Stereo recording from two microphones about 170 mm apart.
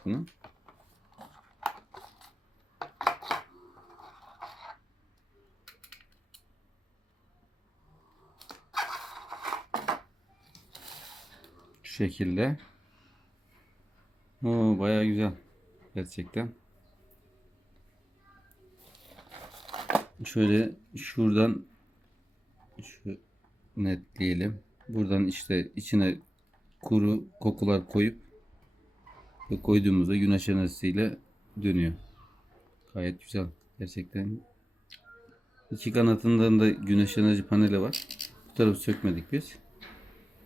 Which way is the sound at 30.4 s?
10° right (ahead or behind).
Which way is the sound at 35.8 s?
10° right (ahead or behind).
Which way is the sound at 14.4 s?
Centre (ahead or behind).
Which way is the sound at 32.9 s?
Centre (ahead or behind).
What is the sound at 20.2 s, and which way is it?
Speech, 10° right (ahead or behind).